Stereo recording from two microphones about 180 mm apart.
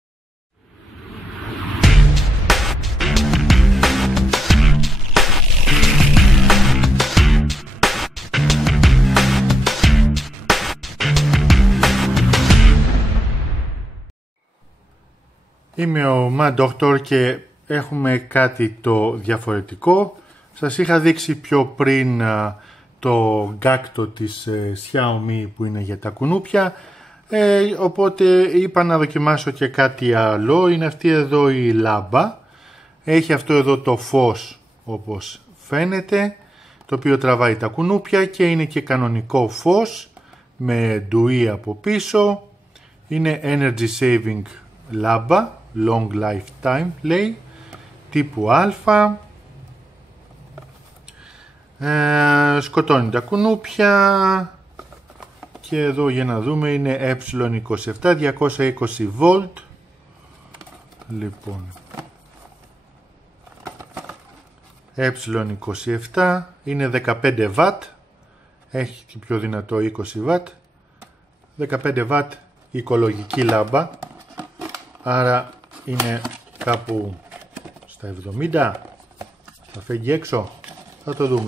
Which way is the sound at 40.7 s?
Centre (ahead or behind).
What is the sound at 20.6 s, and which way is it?
Speech, 5° left (ahead or behind).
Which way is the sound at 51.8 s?
5° right (ahead or behind).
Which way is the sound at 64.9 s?
5° right (ahead or behind).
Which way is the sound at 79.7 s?
10° right (ahead or behind).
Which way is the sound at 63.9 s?
5° right (ahead or behind).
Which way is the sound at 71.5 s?
10° right (ahead or behind).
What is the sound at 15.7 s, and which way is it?
Speech, 5° right (ahead or behind).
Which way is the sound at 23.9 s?
25° left (ahead or behind).